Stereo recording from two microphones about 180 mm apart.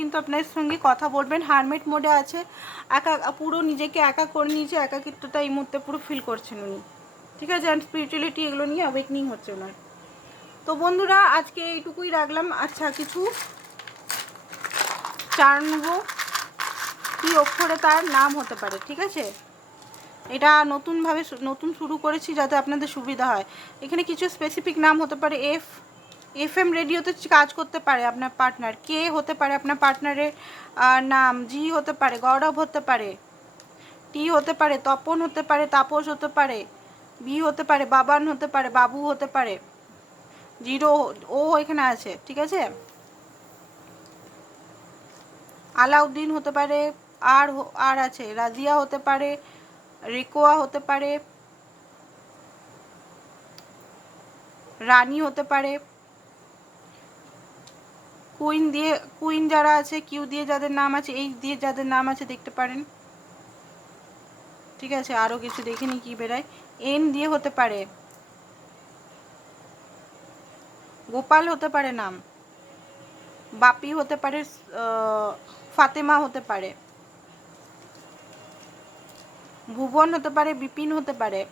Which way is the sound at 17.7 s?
10° right (ahead or behind).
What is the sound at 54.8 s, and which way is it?
A woman's voice, centre (ahead or behind).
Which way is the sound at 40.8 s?
Centre (ahead or behind).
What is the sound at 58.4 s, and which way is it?
A woman's voice, centre (ahead or behind).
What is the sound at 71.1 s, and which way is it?
Speech, centre (ahead or behind).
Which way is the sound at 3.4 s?
35° left (ahead or behind).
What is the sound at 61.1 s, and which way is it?
Speech, centre (ahead or behind).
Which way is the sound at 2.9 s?
10° left (ahead or behind).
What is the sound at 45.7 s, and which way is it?
A woman's voice, centre (ahead or behind).